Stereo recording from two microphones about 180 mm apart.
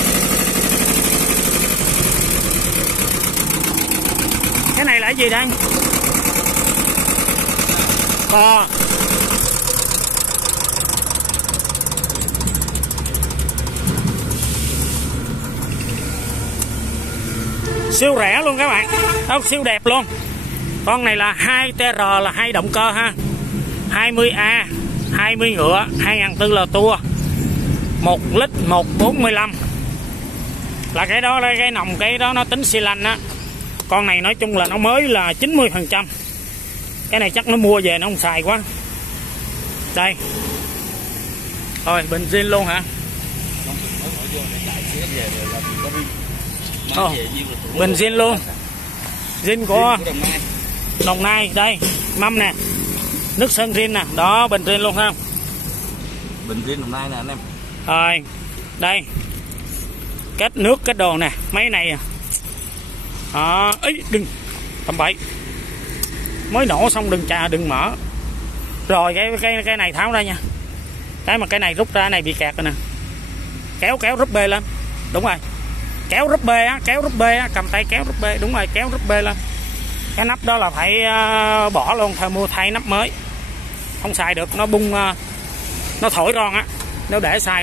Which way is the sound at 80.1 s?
15° right (ahead or behind).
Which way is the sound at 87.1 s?
15° left (ahead or behind).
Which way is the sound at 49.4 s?
5° right (ahead or behind).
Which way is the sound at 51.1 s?
5° left (ahead or behind).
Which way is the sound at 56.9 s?
20° right (ahead or behind).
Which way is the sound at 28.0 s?
Centre (ahead or behind).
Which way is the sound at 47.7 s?
5° right (ahead or behind).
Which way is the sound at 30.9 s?
5° right (ahead or behind).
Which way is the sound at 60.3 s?
Centre (ahead or behind).